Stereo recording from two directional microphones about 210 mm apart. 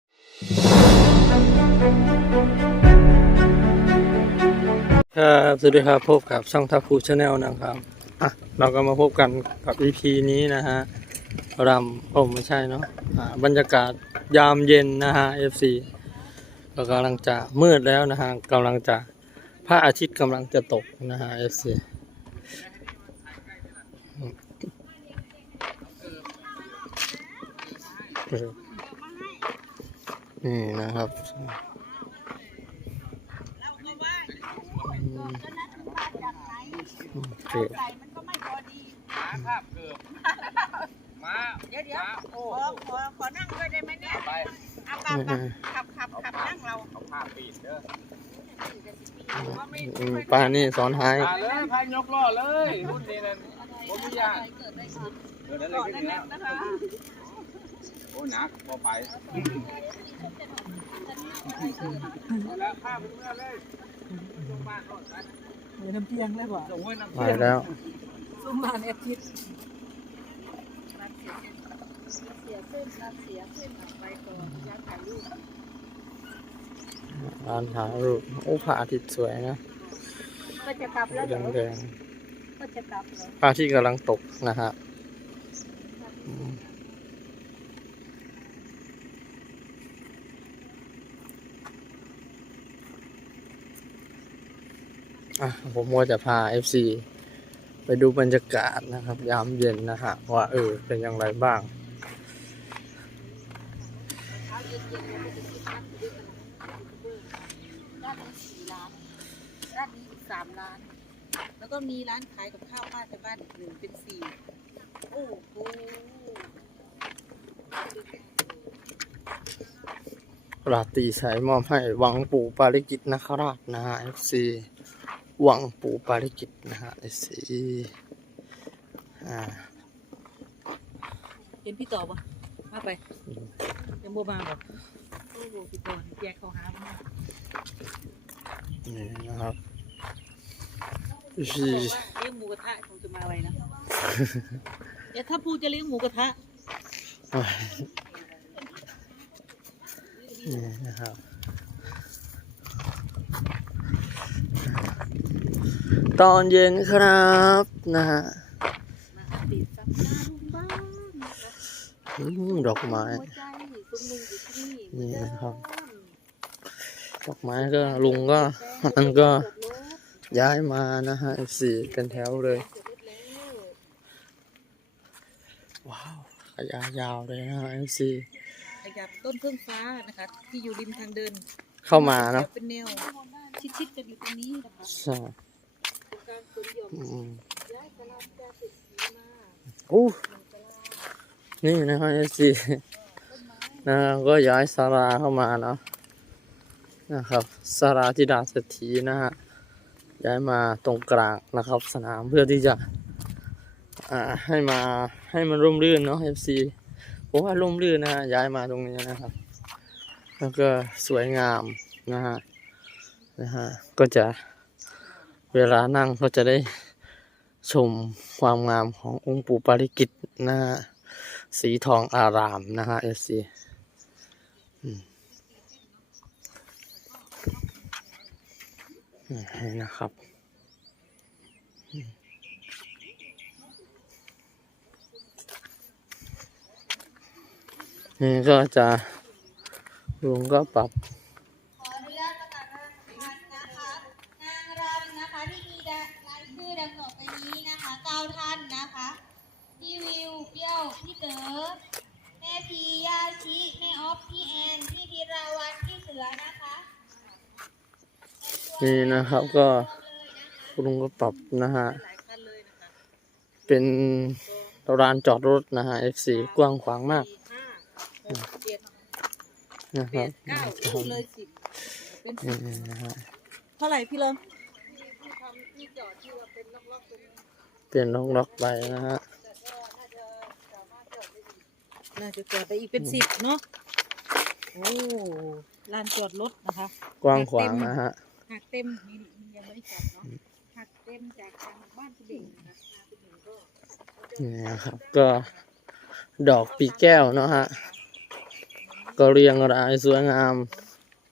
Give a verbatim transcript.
ครับสวัสดีครับพบกับช่องทัพพูชาแนลนะครับอ่ะเราก็มาพบกันกับ อี พี นี้นะฮะรำโอ้ไม่ใช่เนาะอ่าบรรยากาศยามเย็นนะฮะ เอฟ ซี ก็กำลังจะมืดแล้วนะฮะกำลังจะพระอาทิตย์กำลังจะตกนะฮะ เอฟ ซี นี่นะครับเกิดมาเกิดมาเดี๋ยวเดี๋ยวขอขอขอนั่งด้วยได้ไหมเนี่ยเอาขับขับขับขับนั่งเราเอาผ้าปีนเด้อป้านี่สอนท้ายเลยพายยกล้อเลยรุ่นนี้นั่นผมไม่ยากเกิดอะไรขึ้นเนี่ยโอ้หนักพอไปแล้วข้าเพื่อนเลยลงบ้านก่อนนะน้ำเพียงเลยว่ะไปแล้วซุ่มมาเนี่ยทิศเสียขึ้นเสียขึ้นไปก่อนยัดถ่ายรูปร้านถ่ายรูปโอ้พระอาทิตย์สวยนะก็จะกลับแล้วแดงๆก็จะกลับแล้วพระอาทิตย์กำลังตกนะฮะอ่ะผมว่าจะพา เอฟ ซี ไปดูบรรยากาศนะครับยามเย็นนะฮะว่าเออเป็นอย่างไรบ้างร้านนี้สี่ร้านร้านนี้อีกสามร้านแล้วก็มีร้านขายกับข้าวบ้านแต่บ้านหนึ่งเป็นสี่โอ้โหราตรีสายมอบให้วังปู่ปาริกิตนคราชนะฮะ เอฟ ซี วังปู่ปาริกิตนะฮะ เอฟ ซี อ่าเห็นพี่ต่อปะมาไปยังโบมาบอกโอ้โหพี่ต่อแยกเขาหาบ้างนี่นะครับพี่เลี้ยงหมูกระทะคงจะมาไว้นะเดี๋ยวถ้าพูดจะเลี้ยงหมูกระทะนี่นะครับตอนเย็นครับนะฮะดอกไม้นี่นะครับ ดอกไม้ก็ลุงก็มันก็ย้ายมานะฮะสี่เป็นแถวเลยว้าวขยายยาวเลยนะฮะสี่ขยับต้นเพิ่งฟ้านะคะที่อยู่ริมทางเดินเข้ามาเนาะเป็นแนวชิดๆกันอยู่ตรงนี้นะคะใช่โอ้นี่นะครับสี่นะก็ย้ายศาลาเข้ามาเนาะนะครับศาลาธิดาเศรษฐีนะฮะย้ายมาตรงกลางนะครับสนามเพื่อที่จะอ่าให้มาให้มันร่มรื่นเนาะ เอฟ ซี ผมว่าร่มรื่นนะฮะย้ายมาตรงนี้นะครับแล้วก็สวยงามนะฮะนะฮะก็จะเวลานั่งก็จะได้ชมความงามขององค์ปู่ปาริกิตนะฮะสีทองอารามนะฮะ เอฟ ซีนี่นะครับนี่ก็จะลุงก็ปรับขออนุญาตประกาศนะคะนางรำนะคะที่มีรายชื่อดังต่อไปนี้นะคะเก้าท่านนะคะพี่วิวเปี้ยวพี่เต๋อแม่พียาชิแม่ออฟพี่แอนพี่ธีราวันพี่เสือนะคะนี่นะครับก็ลุงก็ปรับนะฮะเป็นลานจอดรถนะฮะ เอฟ ซี กว้างขวางมากนะครับเท่าไหร่พี่เริ่มเปลี่ยนล็อกๆไปนะฮะน่าจะจอดได้อีกเป็นสิบเนาะโอ้ลานจอดรถนะคะกว้างขวางนะฮะหักเต็มนี่ยังไม่ได้จอดเนาะหักเต็มจากทางบ้านพี่เด่งนะพี่เด่งก็นี่นะครับก็ดอกปีแก้วเนาะฮะก็เรียงรายสวยงาม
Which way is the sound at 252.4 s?
10° left (ahead or behind).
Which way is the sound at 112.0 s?
30° left (ahead or behind).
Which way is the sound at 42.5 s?
20° right (ahead or behind).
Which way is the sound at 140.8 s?
5° right (ahead or behind).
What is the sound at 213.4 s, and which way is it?
Speech, 20° left (ahead or behind).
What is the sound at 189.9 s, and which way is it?
Speech, 15° right (ahead or behind).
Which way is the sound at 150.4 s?
25° left (ahead or behind).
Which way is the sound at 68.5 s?
15° right (ahead or behind).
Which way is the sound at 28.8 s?
5° left (ahead or behind).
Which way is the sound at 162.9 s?
20° left (ahead or behind).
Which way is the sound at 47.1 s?
10° left (ahead or behind).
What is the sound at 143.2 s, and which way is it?
Speech, 40° right (ahead or behind).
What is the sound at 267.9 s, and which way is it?
Wild animals, 15° left (ahead or behind).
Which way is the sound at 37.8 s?
15° right (ahead or behind).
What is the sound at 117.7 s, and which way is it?
Dog, 5° right (ahead or behind).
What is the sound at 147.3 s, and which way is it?
Speech, 25° left (ahead or behind).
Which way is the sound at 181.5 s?
10° right (ahead or behind).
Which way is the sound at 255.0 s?
Centre (ahead or behind).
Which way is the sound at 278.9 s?
20° left (ahead or behind).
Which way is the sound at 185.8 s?
5° right (ahead or behind).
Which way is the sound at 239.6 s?
5° right (ahead or behind).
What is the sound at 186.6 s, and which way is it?
Speech, 5° right (ahead or behind).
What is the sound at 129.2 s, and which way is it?
Dog, 5° right (ahead or behind).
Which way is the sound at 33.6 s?
50° left (ahead or behind).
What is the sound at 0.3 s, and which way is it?
Music, centre (ahead or behind).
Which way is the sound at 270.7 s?
25° left (ahead or behind).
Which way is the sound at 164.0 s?
15° left (ahead or behind).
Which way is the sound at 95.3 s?
5° right (ahead or behind).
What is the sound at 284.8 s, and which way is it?
Speech, 25° right (ahead or behind).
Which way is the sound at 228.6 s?
50° left (ahead or behind).